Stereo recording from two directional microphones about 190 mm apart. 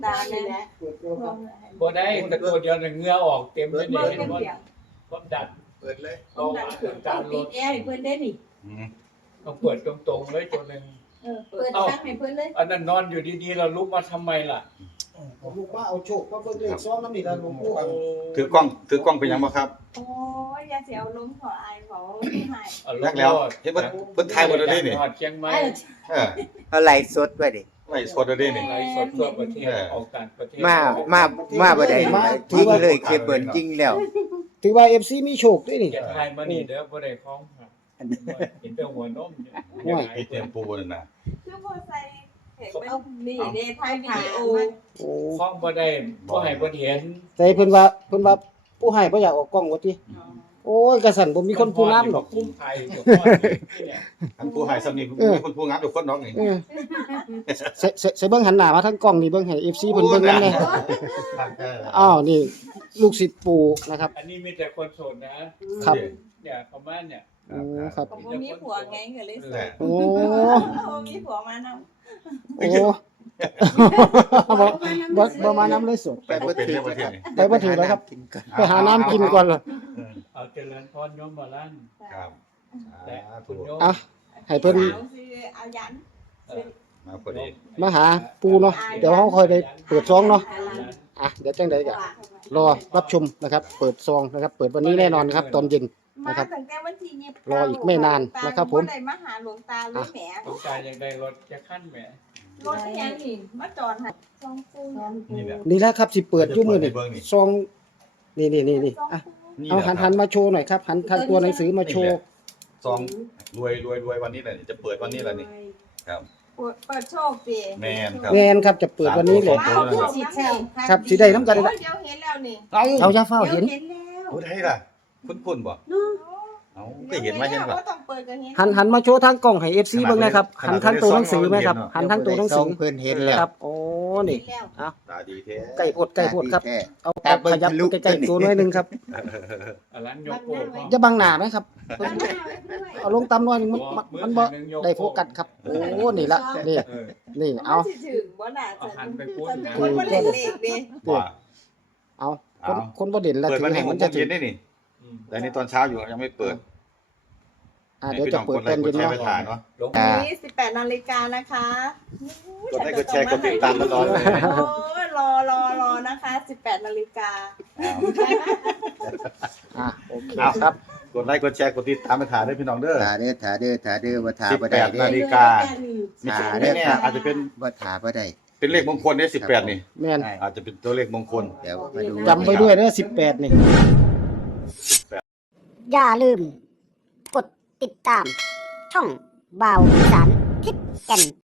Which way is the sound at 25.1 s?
25° left (ahead or behind).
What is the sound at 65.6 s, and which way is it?
Speech, 35° right (ahead or behind).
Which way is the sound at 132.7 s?
25° right (ahead or behind).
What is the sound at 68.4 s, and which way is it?
Speech, 15° left (ahead or behind).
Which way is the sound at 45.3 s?
25° left (ahead or behind).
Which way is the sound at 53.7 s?
20° right (ahead or behind).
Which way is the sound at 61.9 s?
25° right (ahead or behind).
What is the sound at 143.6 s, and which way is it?
Speech, 20° right (ahead or behind).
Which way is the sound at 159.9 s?
15° right (ahead or behind).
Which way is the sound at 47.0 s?
30° left (ahead or behind).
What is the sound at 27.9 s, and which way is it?
Speech, centre (ahead or behind).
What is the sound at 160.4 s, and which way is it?
A woman's voice, 15° left (ahead or behind).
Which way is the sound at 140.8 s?
20° right (ahead or behind).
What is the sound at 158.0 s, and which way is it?
Speech, 20° right (ahead or behind).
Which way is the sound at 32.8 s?
15° right (ahead or behind).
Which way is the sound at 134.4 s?
15° left (ahead or behind).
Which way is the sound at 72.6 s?
5° left (ahead or behind).